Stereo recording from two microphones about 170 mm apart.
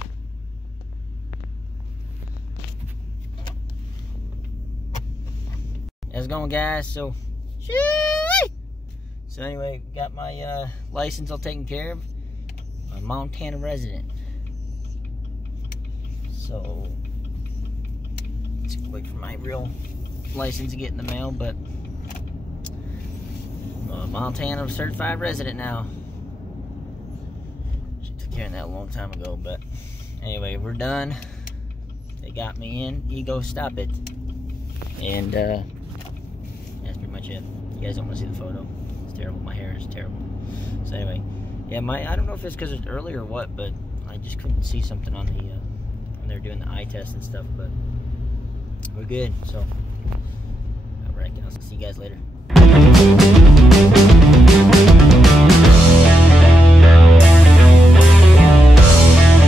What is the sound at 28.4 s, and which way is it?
Speech, 5° left (ahead or behind).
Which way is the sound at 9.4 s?
20° left (ahead or behind).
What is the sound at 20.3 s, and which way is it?
Speech, 5° left (ahead or behind).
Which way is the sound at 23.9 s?
10° left (ahead or behind).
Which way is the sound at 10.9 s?
Centre (ahead or behind).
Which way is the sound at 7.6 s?
10° left (ahead or behind).